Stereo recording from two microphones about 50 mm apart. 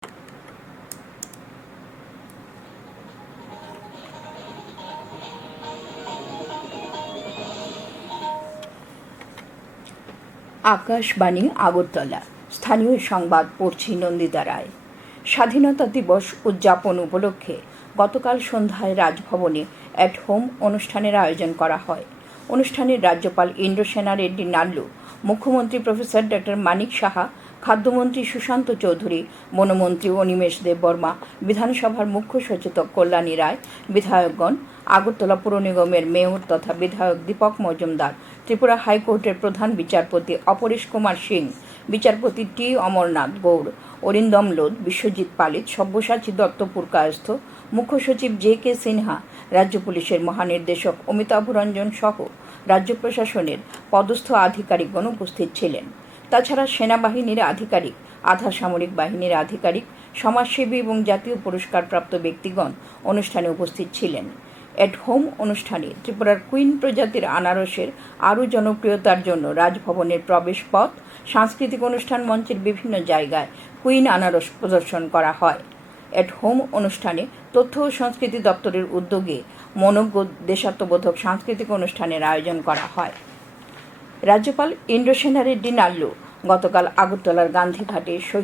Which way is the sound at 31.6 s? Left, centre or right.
Left.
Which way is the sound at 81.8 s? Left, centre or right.
Left.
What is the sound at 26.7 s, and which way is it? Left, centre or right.
Speech, left.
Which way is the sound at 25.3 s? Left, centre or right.
Left.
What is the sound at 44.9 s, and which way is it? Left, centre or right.
A woman's voice, left.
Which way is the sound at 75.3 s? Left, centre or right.
Left.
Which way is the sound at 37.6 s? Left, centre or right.
Left.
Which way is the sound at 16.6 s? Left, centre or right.
Left.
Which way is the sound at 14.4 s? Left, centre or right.
Left.